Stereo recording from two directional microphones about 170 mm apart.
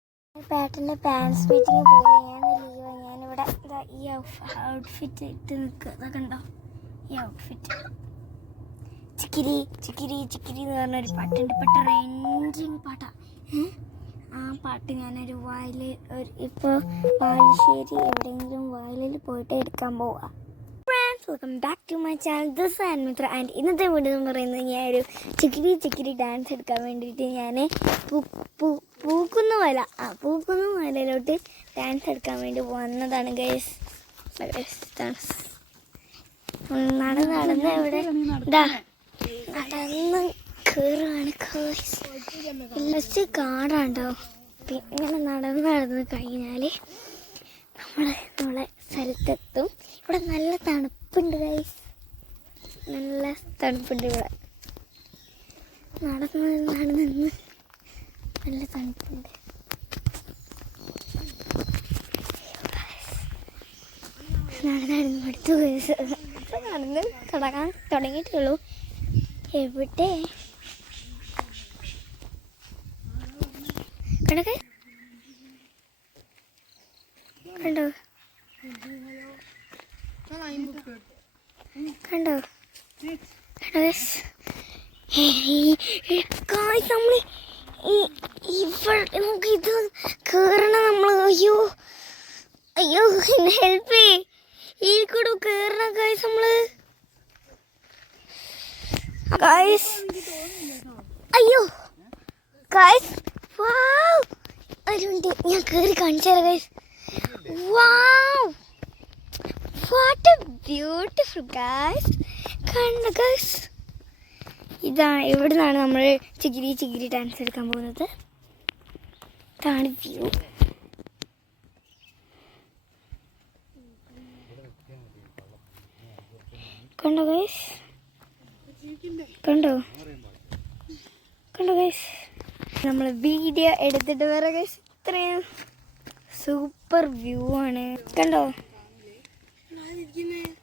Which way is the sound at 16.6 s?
40° right (ahead or behind).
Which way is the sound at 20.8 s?
5° right (ahead or behind).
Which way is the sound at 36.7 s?
5° left (ahead or behind).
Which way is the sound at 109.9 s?
10° left (ahead or behind).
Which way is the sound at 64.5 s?
10° right (ahead or behind).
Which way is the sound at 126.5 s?
10° right (ahead or behind).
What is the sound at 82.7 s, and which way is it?
Walk, 50° left (ahead or behind).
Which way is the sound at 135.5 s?
70° left (ahead or behind).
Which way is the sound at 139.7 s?
90° right.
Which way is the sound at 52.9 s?
5° right (ahead or behind).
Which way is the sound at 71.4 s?
Centre (ahead or behind).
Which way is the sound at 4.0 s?
35° right (ahead or behind).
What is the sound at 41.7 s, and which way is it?
A child's voice, 5° left (ahead or behind).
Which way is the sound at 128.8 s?
30° right (ahead or behind).